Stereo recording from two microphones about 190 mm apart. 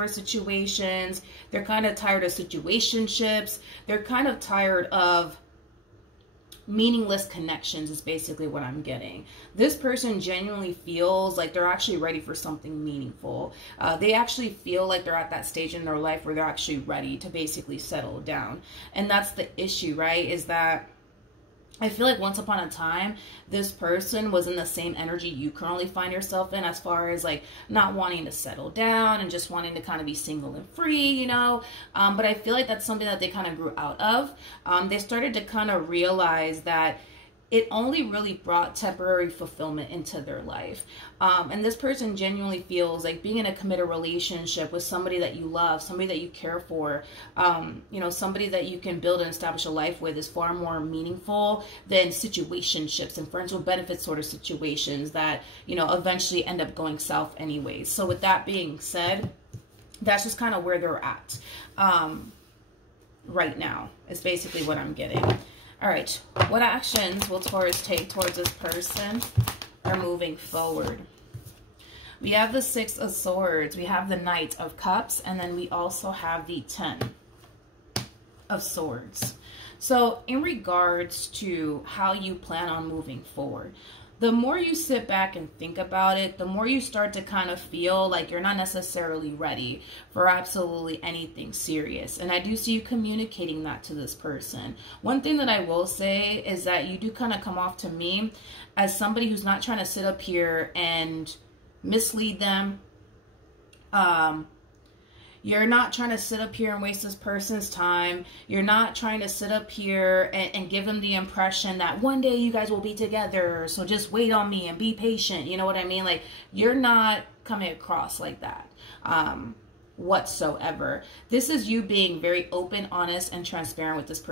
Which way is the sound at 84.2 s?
30° left (ahead or behind).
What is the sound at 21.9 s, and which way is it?
Speech, 30° left (ahead or behind).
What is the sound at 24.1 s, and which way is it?
Speech, 30° left (ahead or behind).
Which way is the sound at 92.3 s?
30° left (ahead or behind).